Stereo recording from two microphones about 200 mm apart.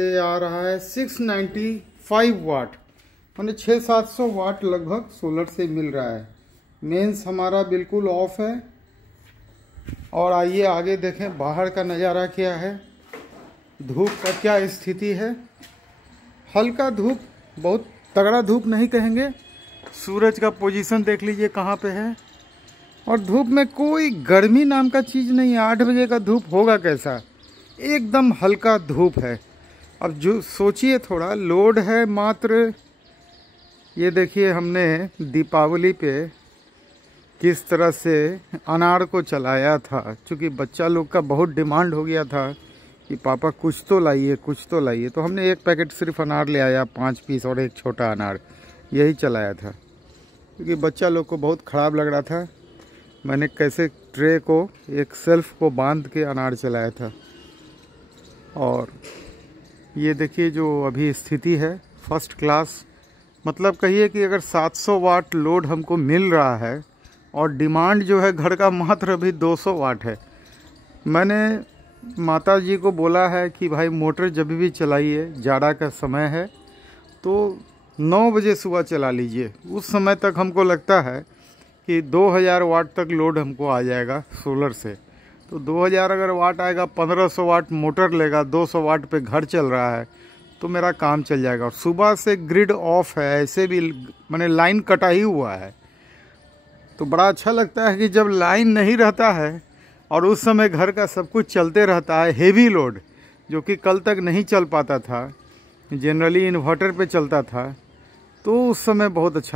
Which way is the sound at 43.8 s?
10° right (ahead or behind).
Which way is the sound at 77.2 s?
20° right (ahead or behind).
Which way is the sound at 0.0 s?
15° left (ahead or behind).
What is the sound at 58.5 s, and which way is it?
A man's voice, 15° right (ahead or behind).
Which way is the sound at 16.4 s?
5° right (ahead or behind).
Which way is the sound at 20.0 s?
Centre (ahead or behind).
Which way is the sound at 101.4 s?
Centre (ahead or behind).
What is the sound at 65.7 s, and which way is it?
A man's voice, 10° right (ahead or behind).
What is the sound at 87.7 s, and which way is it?
Speech, 10° right (ahead or behind).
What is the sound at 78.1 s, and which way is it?
Speech, 5° right (ahead or behind).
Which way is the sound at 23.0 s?
15° right (ahead or behind).